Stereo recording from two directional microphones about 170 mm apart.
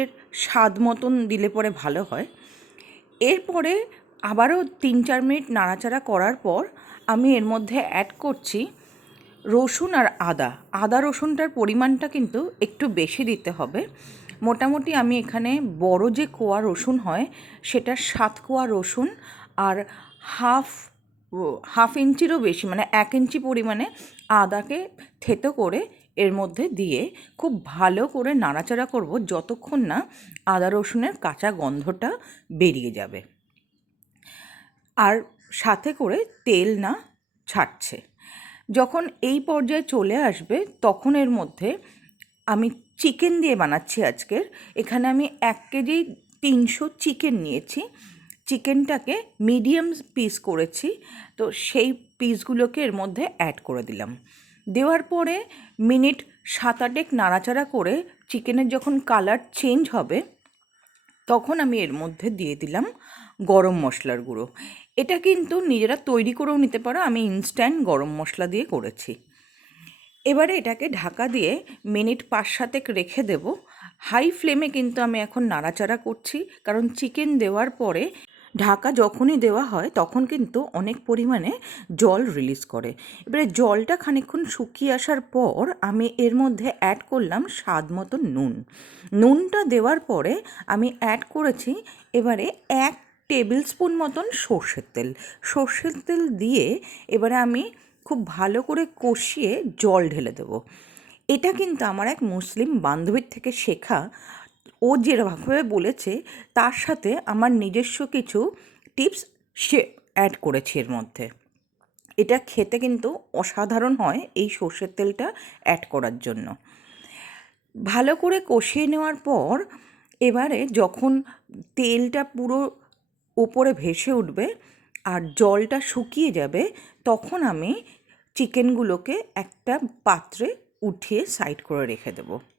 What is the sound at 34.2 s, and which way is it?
A woman's voice, 10° right (ahead or behind).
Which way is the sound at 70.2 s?
15° right (ahead or behind).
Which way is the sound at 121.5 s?
15° right (ahead or behind).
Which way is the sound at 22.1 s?
5° right (ahead or behind).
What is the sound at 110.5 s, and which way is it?
A woman's voice, 25° right (ahead or behind).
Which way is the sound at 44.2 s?
10° right (ahead or behind).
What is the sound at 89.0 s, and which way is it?
A woman's voice, 5° right (ahead or behind).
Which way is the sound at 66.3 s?
5° right (ahead or behind).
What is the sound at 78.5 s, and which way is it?
A woman's voice, 25° right (ahead or behind).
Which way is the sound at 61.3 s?
5° right (ahead or behind).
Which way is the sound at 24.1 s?
10° right (ahead or behind).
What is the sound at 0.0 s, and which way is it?
A woman's voice, 10° right (ahead or behind).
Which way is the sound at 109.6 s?
30° right (ahead or behind).